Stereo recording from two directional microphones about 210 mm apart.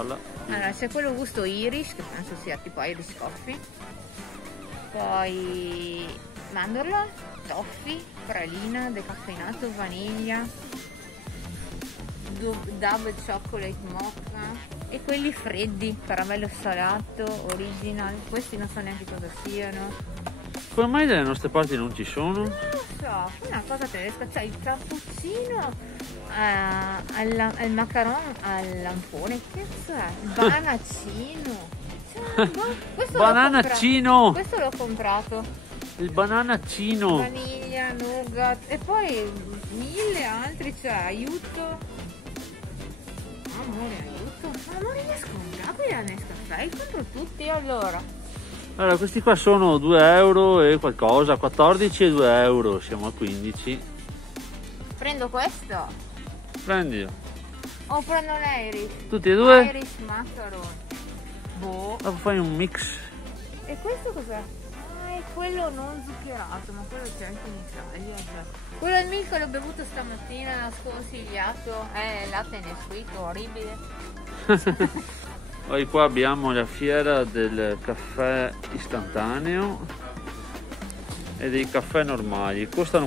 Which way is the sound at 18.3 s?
50° left (ahead or behind).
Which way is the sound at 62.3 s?
10° left (ahead or behind).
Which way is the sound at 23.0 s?
50° left (ahead or behind).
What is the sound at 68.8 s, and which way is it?
A woman's voice, 50° left (ahead or behind).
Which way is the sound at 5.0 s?
45° left (ahead or behind).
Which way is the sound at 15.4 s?
55° left (ahead or behind).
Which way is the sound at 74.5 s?
10° right (ahead or behind).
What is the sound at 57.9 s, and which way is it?
Speech, 35° left (ahead or behind).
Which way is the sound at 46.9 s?
40° left (ahead or behind).